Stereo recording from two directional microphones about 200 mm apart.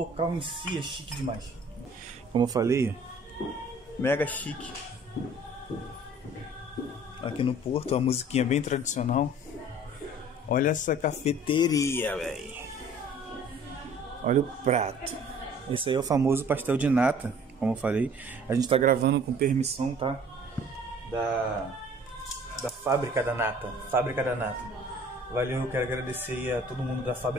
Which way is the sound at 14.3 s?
35° right (ahead or behind).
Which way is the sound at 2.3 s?
20° right (ahead or behind).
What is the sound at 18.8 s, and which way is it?
Speech, 50° right (ahead or behind).